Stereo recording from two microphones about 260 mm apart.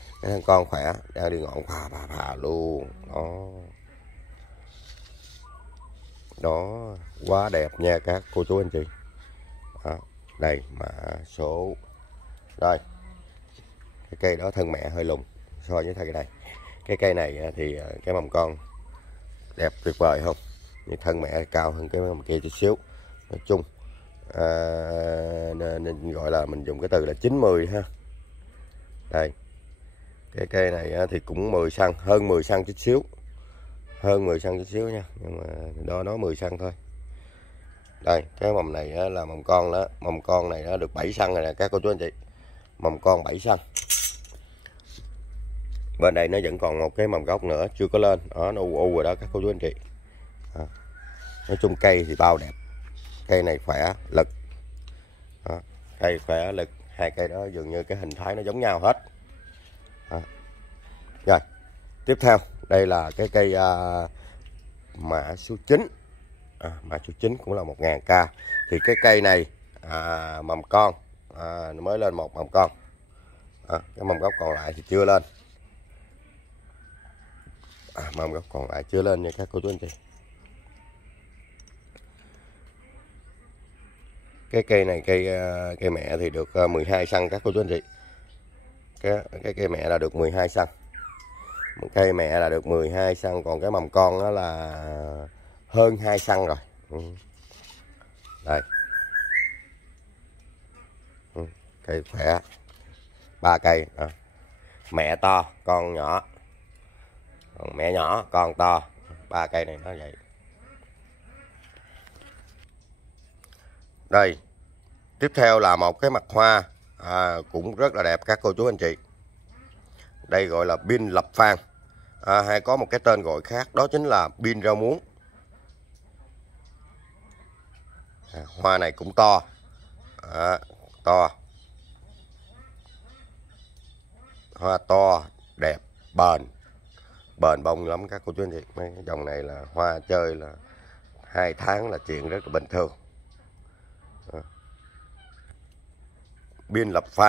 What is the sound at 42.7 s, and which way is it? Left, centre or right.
Speech, centre.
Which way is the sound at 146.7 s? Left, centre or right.
Centre.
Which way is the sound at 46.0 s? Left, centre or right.
Centre.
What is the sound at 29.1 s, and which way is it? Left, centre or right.
Speech, centre.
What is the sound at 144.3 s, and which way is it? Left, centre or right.
A man's voice, centre.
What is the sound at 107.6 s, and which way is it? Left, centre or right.
Speech, centre.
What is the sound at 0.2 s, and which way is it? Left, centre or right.
Speech, centre.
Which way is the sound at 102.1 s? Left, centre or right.
Centre.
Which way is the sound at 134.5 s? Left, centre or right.
Centre.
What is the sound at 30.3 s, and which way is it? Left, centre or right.
Speech, centre.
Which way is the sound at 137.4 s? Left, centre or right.
Centre.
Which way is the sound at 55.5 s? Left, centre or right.
Centre.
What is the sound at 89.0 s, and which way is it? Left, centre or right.
Speech, centre.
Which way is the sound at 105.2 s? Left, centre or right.
Centre.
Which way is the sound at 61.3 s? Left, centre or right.
Centre.